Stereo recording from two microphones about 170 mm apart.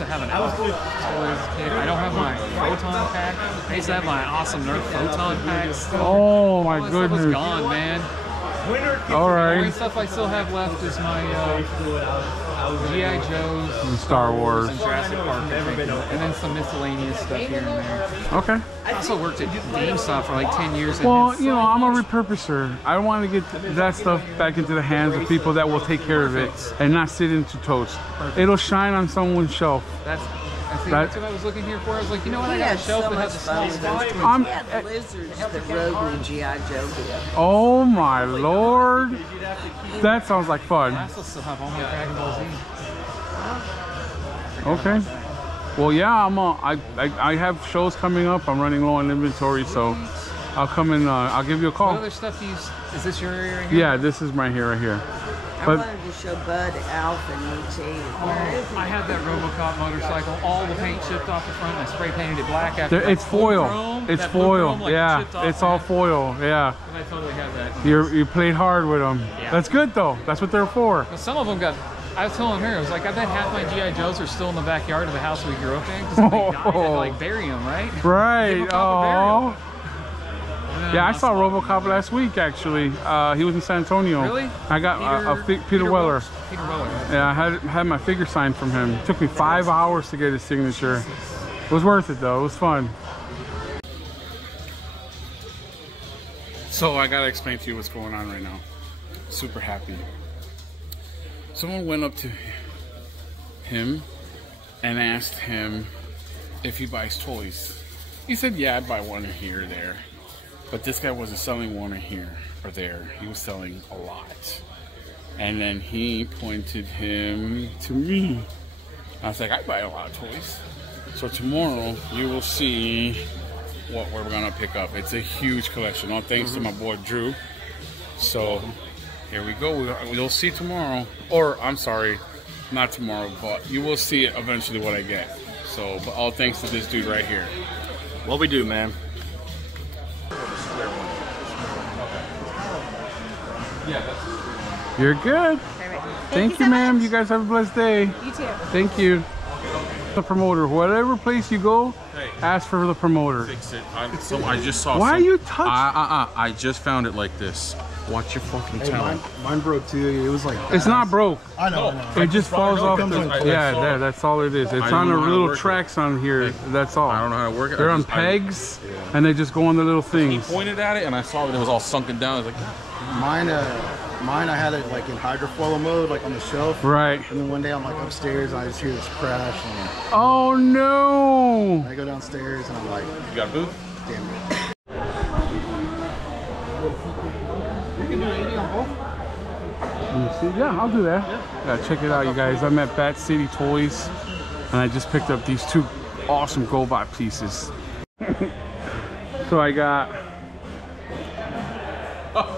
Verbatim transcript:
I have an outfit. I don't have my photon pack. I used to have my awesome Nerf photon packs. Oh my goodness. All that stuff is gone, man. All right. The only stuff I still have left is my uh, G I Joes, and Star Wars, and Jurassic Park, and then some miscellaneous stuff here and there. Okay. I also worked at GameStop for like ten years. Well, you know, I'm a repurposer. I want to get that stuff back into the hands of people that will take care of it and not sit into toast. Perfect. It'll shine on someone's shelf. That's. I think that, that's what I was looking here for. I was like, you know what? I got a shelf so that has a small spot. I'm at Blizzards, the Rogue and G I Joe did. Oh my lord! That sounds like fun. I still have all my Dragon Ball Z. Okay. Well, yeah, I'm. Uh, I, I I have shows coming up. I'm running low on inventory, so I'll come in. Uh, I'll give you a call. What other stuff do you? Is this your area right here? Yeah, this is right here, right here. I but, wanted to show Bud, Alf, and E T. Oh, I had that Robocop motorcycle. All the paint chipped off the front. And I spray painted it black after. There, it's foil. Chrome, it's foil. Chrome, like, yeah, it's all foil. Yeah. And I totally had that. You you played hard with them. Yeah. That's good though. That's what they're for. But some of them got. I was telling her, I was like, I bet half my G I Joes are still in the backyard of the house we grew up in because they died. I had to like bury them, right? Right. Oh. Yeah, I saw RoboCop last week. Actually, uh, he was in San Antonio. Really? I got Peter, uh, a Peter, Peter Weller. Peter Weller. Yeah, I had had my figure signed from him. It took me five hours to get his signature. It was worth it though. It was fun. So I gotta explain to you what's going on right now. Super happy. Someone went up to him and asked him if he buys toys. He said, "Yeah, I buy one here or there." But this guy wasn't selling one or here or there. He was selling a lot. And then he pointed him to me. I was like, I buy a lot of toys. So tomorrow you will see what we're gonna pick up. It's a huge collection, all thanks mm-hmm. to my boy Drew. So here we go. You'll see tomorrow. Or I'm sorry, not tomorrow, but you will see eventually what I get. So, but all thanks to this dude right here. What we do, man. You're good. Thank, Thank you, you so ma'am. You guys have a blessed day. You too. Thank you. The promoter. Whatever place you go, hey, ask for the promoter. Fix it. I, so I just saw. Why some, are you touching? Uh, uh, uh, I just found it like this. Watch your fucking hey, mine, mine broke too. It was like. It's not broke. I know. I know. It just falls off. The, yeah, that, that's all it is. It's on the little tracks on here. Hey, that's all. I don't know how to work it. They're just, on pegs, I, yeah. and they just go on the little things. He pointed at it, and I saw that it was all sunken down. I was like, mine. Uh, Mine, I had it like in hydrofoil mode, like on the shelf. Right. And then one day I'm like upstairs and I just hear this crash. And oh no! I go downstairs and I'm like, you got a booth? Damn it. You can do eighty on both? Let me see. Yeah, I'll do that. Yeah. Yeah, check it out, you guys. I'm at Bat City Toys and I just picked up these two awesome GoBot pieces. So I got.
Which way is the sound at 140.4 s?
Centre (ahead or behind).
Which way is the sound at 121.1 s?
40° left (ahead or behind).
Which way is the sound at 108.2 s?
35° left (ahead or behind).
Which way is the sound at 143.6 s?
Centre (ahead or behind).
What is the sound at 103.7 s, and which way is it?
Speech, 30° left (ahead or behind).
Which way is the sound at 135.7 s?
40° left (ahead or behind).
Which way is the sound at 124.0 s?
30° left (ahead or behind).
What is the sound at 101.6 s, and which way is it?
A man's voice, 30° left (ahead or behind).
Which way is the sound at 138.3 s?
10° right (ahead or behind).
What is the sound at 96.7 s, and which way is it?
Speech, 20° left (ahead or behind).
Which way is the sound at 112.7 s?
30° left (ahead or behind).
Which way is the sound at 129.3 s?
25° left (ahead or behind).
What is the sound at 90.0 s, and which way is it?
Speech, centre (ahead or behind).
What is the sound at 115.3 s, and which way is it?
Speech, 30° left (ahead or behind).